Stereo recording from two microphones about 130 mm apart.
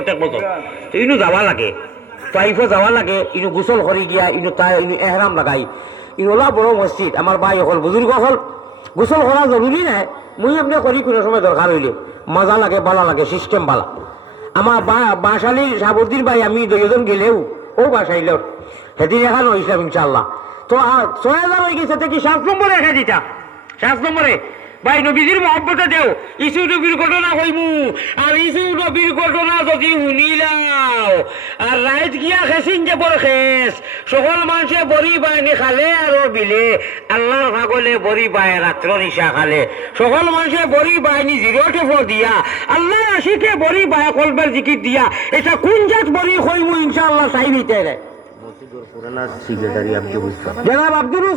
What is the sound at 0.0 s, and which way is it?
A man's voice, 5° right (ahead or behind).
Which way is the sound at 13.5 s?
35° right (ahead or behind).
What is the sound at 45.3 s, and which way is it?
A man's voice, 15° left (ahead or behind).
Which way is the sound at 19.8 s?
35° left (ahead or behind).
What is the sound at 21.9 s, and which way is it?
A man's voice, 25° left (ahead or behind).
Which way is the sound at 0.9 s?
15° left (ahead or behind).